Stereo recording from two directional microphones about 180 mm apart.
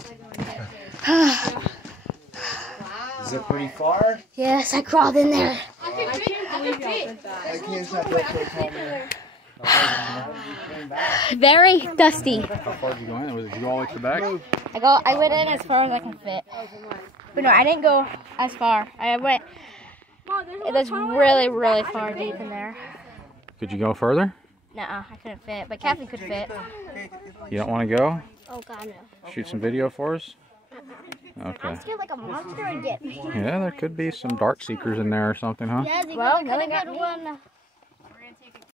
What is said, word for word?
Is it pretty far? Yes, I crawled in there. I can't believe y'all did that. I can't stop that for Very dusty. How far did you go in? Did you go all the way to the back? I go. I went in as far as I can fit. But no, I didn't go as far. I went. It was really, really far deep in there. Could you go further? Nuh-uh, I couldn't fit, but Captain could fit. You don't want to go? Oh God, no. Shoot some video for us? Uh-uh. Okay. I'm scared like a monster would get me. Yeah, there could be some dark seekers in there or something, huh? Yeah, well, gonna get one.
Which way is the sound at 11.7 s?
10° left (ahead or behind).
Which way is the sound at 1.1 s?
5° right (ahead or behind).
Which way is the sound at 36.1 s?
20° left (ahead or behind).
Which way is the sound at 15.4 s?
35° right (ahead or behind).